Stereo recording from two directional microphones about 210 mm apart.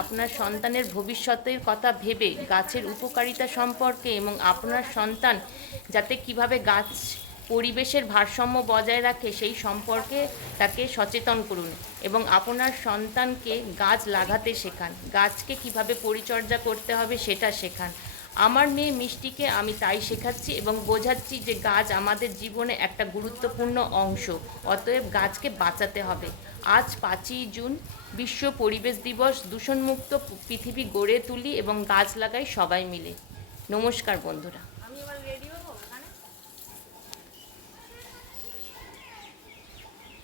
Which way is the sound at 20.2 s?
50° left (ahead or behind).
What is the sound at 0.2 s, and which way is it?
A woman's voice, 50° left (ahead or behind).